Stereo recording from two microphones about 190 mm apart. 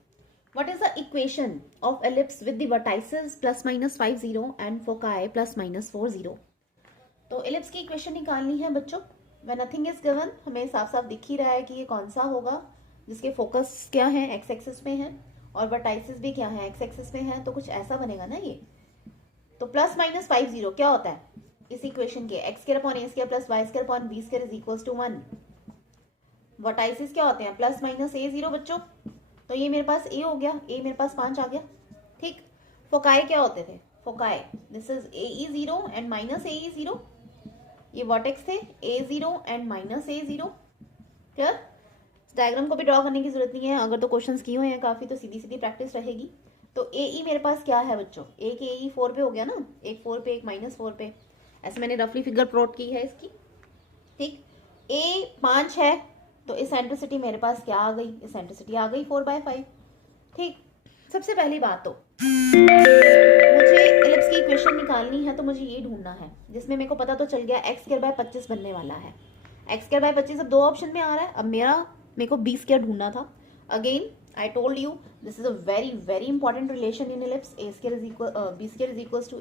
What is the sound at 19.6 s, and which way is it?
A woman's voice, 35° left (ahead or behind).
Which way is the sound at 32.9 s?
45° left (ahead or behind).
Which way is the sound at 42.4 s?
45° left (ahead or behind).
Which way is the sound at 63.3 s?
45° left (ahead or behind).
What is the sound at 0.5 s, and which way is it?
A woman's voice, 40° left (ahead or behind).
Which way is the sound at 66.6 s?
40° left (ahead or behind).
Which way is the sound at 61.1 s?
45° left (ahead or behind).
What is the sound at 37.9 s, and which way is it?
A woman's voice, 35° left (ahead or behind).